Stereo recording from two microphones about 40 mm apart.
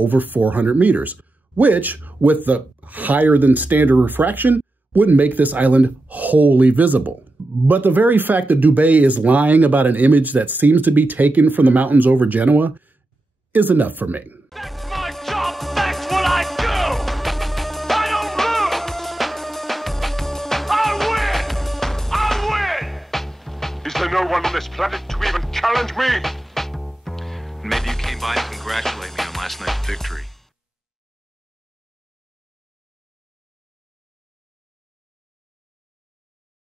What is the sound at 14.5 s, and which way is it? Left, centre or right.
Music, centre.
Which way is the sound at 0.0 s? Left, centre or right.
Right.